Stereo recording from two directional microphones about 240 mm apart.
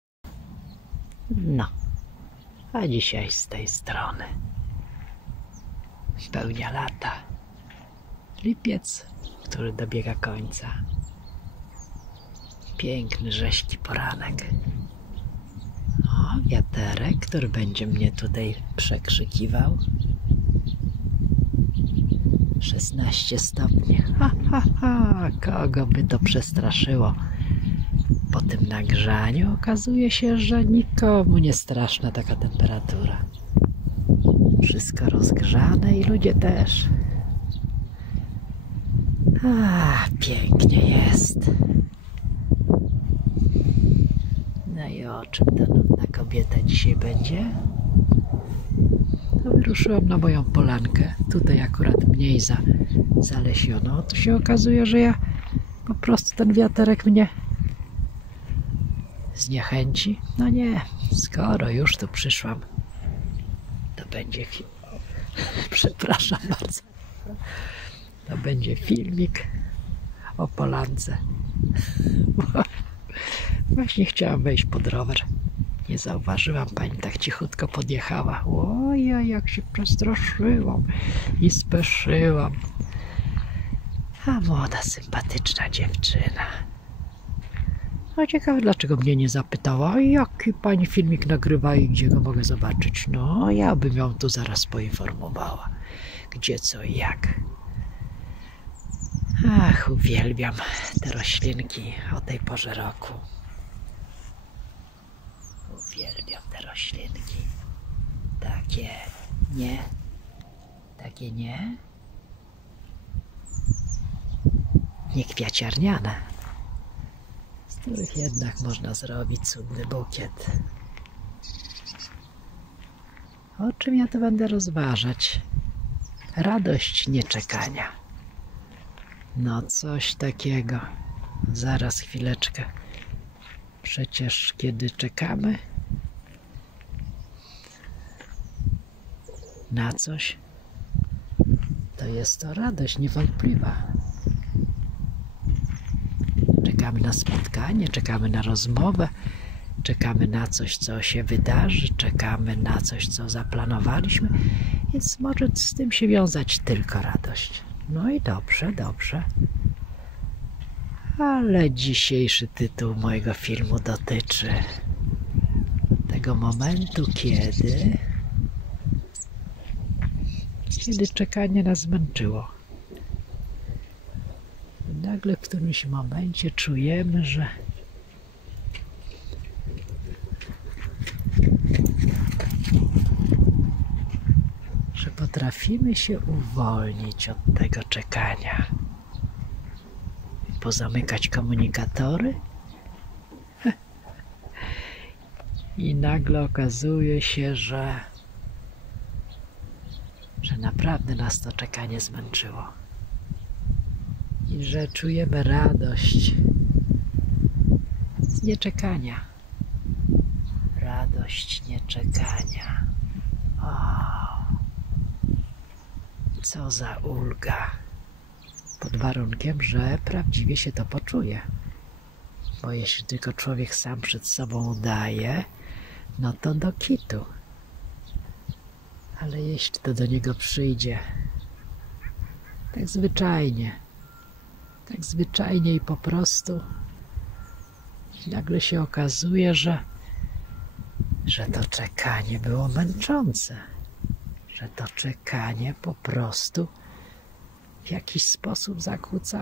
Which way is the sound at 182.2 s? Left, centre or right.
Right.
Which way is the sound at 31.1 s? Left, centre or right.
Right.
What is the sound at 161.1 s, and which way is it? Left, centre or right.
Speech, centre.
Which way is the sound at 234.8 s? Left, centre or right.
Centre.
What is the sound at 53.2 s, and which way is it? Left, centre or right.
Speech, centre.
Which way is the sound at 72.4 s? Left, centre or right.
Centre.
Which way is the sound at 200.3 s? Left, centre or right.
Centre.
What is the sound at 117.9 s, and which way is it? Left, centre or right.
Speech, right.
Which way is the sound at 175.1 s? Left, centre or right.
Centre.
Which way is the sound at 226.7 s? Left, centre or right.
Centre.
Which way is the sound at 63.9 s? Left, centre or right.
Centre.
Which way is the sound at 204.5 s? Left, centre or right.
Centre.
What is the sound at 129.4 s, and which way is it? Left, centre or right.
Speech, centre.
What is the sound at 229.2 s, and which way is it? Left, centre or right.
Speech, centre.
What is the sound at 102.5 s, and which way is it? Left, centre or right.
Speech, centre.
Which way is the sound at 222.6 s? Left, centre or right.
Centre.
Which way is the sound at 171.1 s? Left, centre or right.
Centre.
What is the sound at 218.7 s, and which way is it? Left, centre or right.
Speech, centre.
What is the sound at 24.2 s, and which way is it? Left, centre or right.
Speech, centre.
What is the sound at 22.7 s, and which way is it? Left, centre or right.
Speech, right.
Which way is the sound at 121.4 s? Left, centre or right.
Left.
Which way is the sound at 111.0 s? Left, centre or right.
Centre.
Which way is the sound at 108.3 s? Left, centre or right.
Centre.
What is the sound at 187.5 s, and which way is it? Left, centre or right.
Speech, centre.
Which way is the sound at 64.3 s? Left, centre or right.
Centre.